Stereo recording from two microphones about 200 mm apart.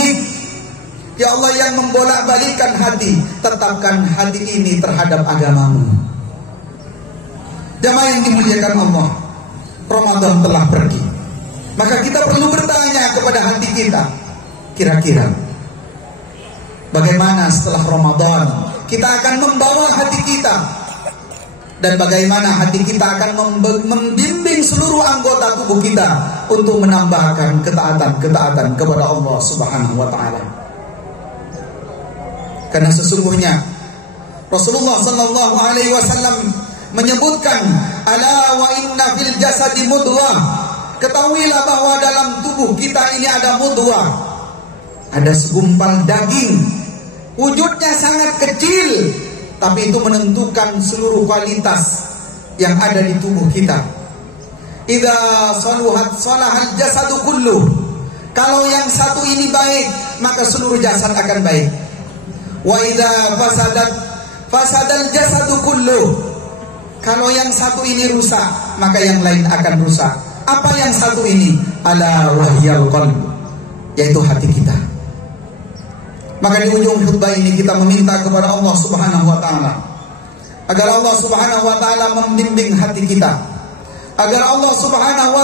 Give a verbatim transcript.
Ya Allah yang membolak-balikan hati, tetapkan hati ini terhadap agamamu. Jamaah yang dimuliakan Allah, Ramadan telah pergi. Maka kita perlu bertanya kepada hati kita, kira-kira bagaimana setelah Ramadan kita akan membawa hati kita, dan bagaimana hati kita akan membimbing seluruh anggota tubuh kita untuk menambahkan ketaatan-ketaatan kepada Allah Subhanahu wa ta'ala. Karena sesungguhnya Rasulullah sallallahu alaihi wasallam menyebutkan, ala wa inna fil jasadi mudghah, ketahuilah bahwa dalam tubuh kita ini ada mudghah, ada segumpal daging, wujudnya sangat kecil, tapi itu menentukan seluruh kualitas yang ada di tubuh kita. Idza saluhat salahal jasadu kulluh, kalau yang satu ini baik, maka seluruh jasad akan baik. Wa idza fasadat fasadal jasadu kulluh, kalau yang satu ini rusak, maka yang lain akan rusak. Apa yang satu ini? Ala wahyal qalb, yaitu hati kita. Maka di ujung khutbah ini kita meminta kepada Allah Subhanahu wa ta'ala agar Allah Subhanahu wa ta'ala membimbing hati kita, agar Allah Subhanahu wa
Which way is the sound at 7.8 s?
55° left (ahead or behind).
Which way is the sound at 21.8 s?
55° left (ahead or behind).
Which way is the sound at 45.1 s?
55° left (ahead or behind).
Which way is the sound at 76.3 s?
55° left (ahead or behind).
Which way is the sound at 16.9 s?
50° left (ahead or behind).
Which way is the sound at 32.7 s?
55° left (ahead or behind).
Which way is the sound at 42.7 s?
50° left (ahead or behind).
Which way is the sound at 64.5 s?
55° left (ahead or behind).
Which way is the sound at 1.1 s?
55° left (ahead or behind).